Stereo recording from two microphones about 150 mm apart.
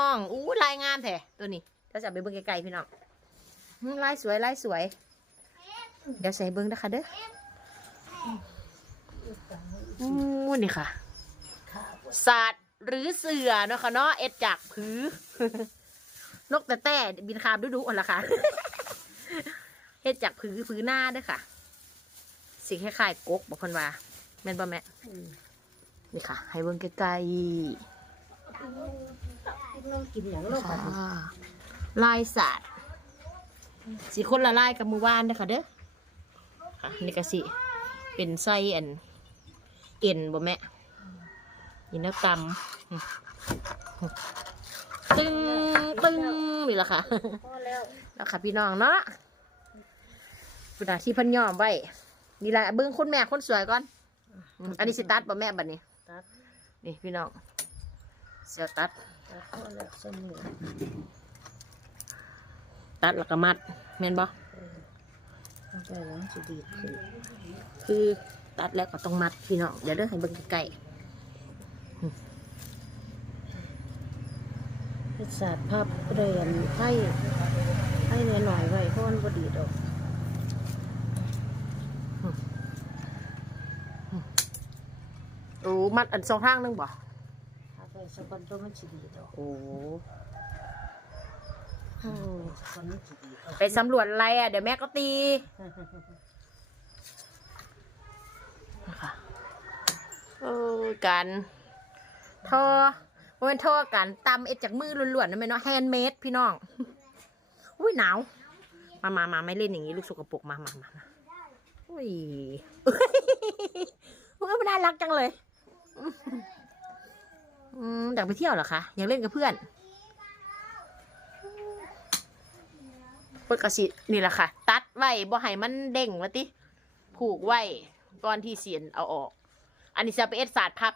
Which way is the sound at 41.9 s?
40° right (ahead or behind).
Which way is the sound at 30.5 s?
30° right (ahead or behind).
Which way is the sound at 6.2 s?
20° right (ahead or behind).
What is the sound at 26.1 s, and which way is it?
Speech, 25° right (ahead or behind).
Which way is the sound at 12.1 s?
5° right (ahead or behind).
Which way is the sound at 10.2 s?
15° right (ahead or behind).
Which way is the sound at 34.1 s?
40° right (ahead or behind).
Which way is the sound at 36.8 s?
45° right (ahead or behind).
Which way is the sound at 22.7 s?
10° right (ahead or behind).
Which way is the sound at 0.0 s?
5° right (ahead or behind).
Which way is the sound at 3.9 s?
20° right (ahead or behind).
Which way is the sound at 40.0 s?
45° right (ahead or behind).